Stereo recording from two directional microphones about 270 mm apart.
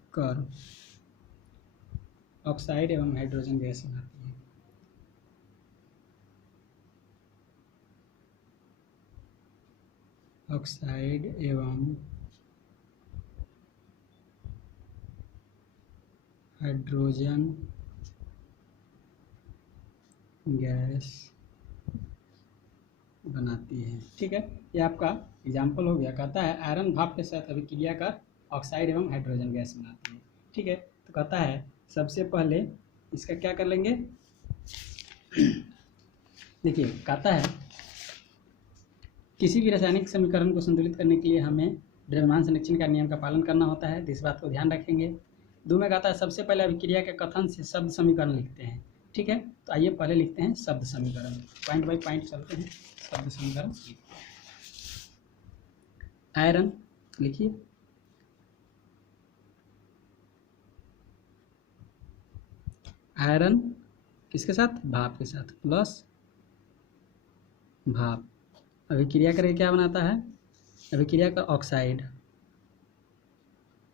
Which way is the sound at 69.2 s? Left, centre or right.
Left.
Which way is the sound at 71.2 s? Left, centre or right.
Left.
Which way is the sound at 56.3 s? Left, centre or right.
Left.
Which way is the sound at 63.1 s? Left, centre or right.
Left.